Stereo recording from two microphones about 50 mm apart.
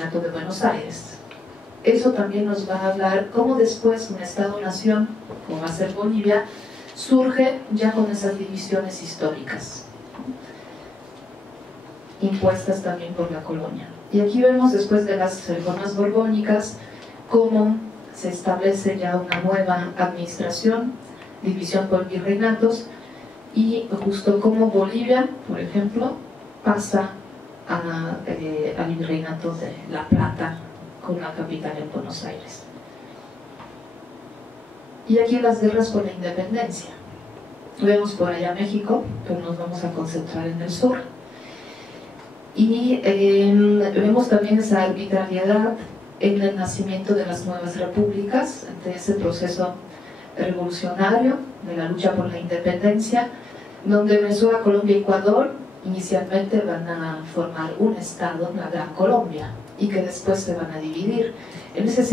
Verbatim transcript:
de Buenos Aires. Eso también nos va a hablar cómo después un Estado-nación, como va a ser Bolivia, surge ya con esas divisiones históricas, impuestas también por la colonia. Y aquí vemos, después de las reformas borbónicas, cómo se establece ya una nueva administración, división por virreinatos, y justo como Bolivia, por ejemplo, pasa a, eh, al virreinato de La Plata, con la capital en Buenos Aires. Y aquí las guerras por la independencia. Vemos por allá México, pero nos vamos a concentrar en el sur. Y eh, vemos también esa arbitrariedad en el nacimiento de las nuevas repúblicas, de ese proceso revolucionario de la lucha por la independencia, donde Venezuela, Colombia y Ecuador inicialmente van a formar un estado, la Gran Colombia, y que después se van a dividir. En ese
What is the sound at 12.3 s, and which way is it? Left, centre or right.
Speech, centre.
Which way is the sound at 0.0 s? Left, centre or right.
Centre.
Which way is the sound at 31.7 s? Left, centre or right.
Centre.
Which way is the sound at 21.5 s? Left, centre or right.
Centre.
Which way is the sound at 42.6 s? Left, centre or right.
Centre.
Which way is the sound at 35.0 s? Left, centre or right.
Centre.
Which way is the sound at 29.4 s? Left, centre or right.
Centre.